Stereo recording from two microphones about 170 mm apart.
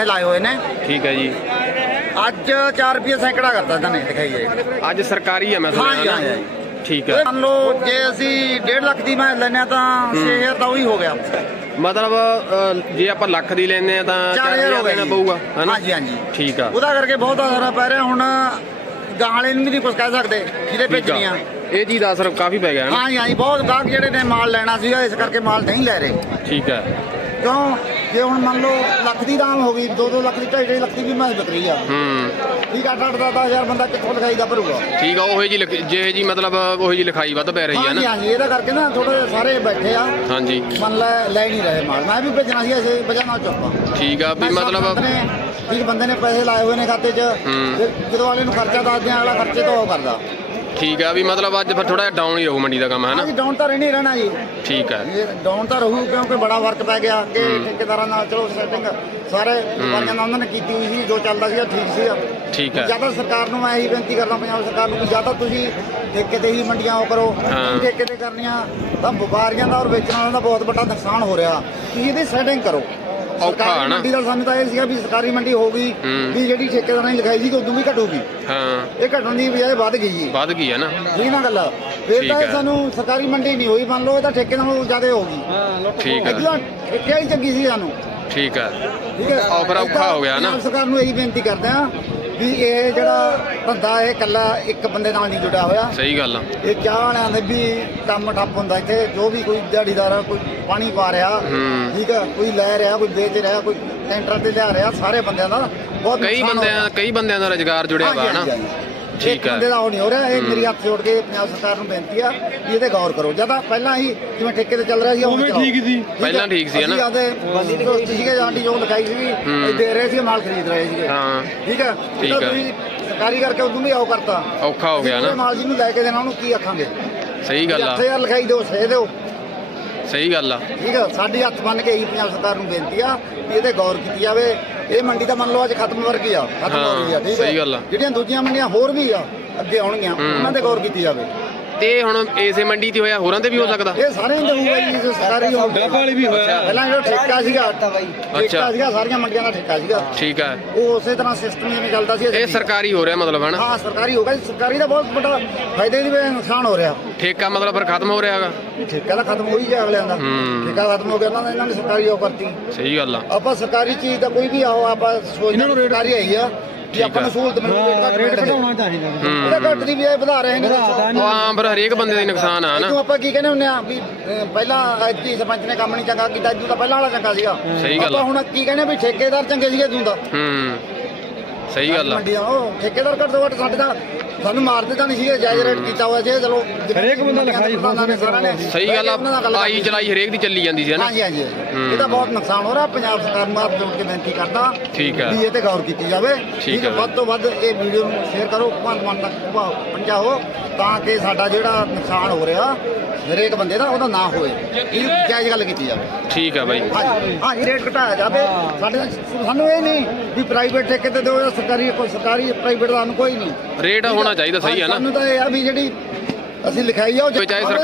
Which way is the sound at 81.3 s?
20° left (ahead or behind).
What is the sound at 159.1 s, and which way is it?
Speech, 15° left (ahead or behind).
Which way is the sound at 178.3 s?
25° left (ahead or behind).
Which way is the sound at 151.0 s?
15° left (ahead or behind).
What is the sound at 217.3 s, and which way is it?
Speech, 5° left (ahead or behind).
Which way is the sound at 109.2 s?
Centre (ahead or behind).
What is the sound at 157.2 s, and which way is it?
A man's voice, centre (ahead or behind).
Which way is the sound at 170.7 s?
55° right (ahead or behind).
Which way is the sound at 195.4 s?
15° left (ahead or behind).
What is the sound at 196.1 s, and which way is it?
A man's voice, 20° left (ahead or behind).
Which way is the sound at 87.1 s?
20° left (ahead or behind).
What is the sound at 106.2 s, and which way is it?
A man's voice, 5° left (ahead or behind).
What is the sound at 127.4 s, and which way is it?
A man's voice, centre (ahead or behind).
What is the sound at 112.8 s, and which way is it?
A man's voice, 20° left (ahead or behind).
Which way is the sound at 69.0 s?
15° left (ahead or behind).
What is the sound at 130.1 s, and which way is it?
A man's voice, centre (ahead or behind).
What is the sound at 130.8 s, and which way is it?
A man's voice, 15° left (ahead or behind).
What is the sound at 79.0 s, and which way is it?
A man's voice, 20° left (ahead or behind).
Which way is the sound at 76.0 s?
Centre (ahead or behind).